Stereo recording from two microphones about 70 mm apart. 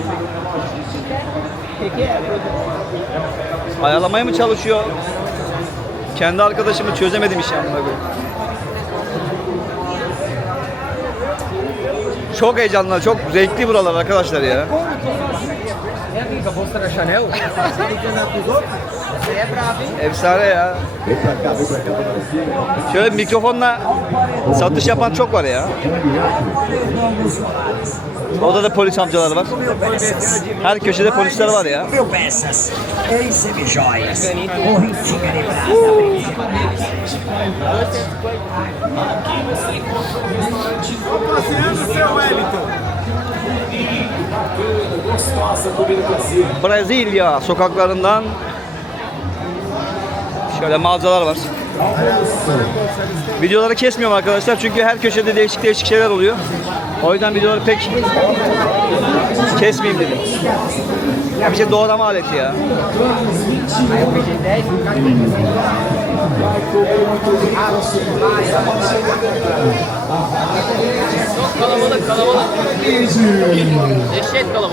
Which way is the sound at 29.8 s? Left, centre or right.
Right.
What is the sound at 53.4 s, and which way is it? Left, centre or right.
Speech, centre.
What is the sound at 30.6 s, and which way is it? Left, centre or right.
Speech, centre.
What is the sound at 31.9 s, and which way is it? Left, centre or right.
Speech, right.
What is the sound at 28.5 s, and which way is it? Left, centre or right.
Speech, centre.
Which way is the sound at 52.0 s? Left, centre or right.
Left.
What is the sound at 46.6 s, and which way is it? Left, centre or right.
Speech, centre.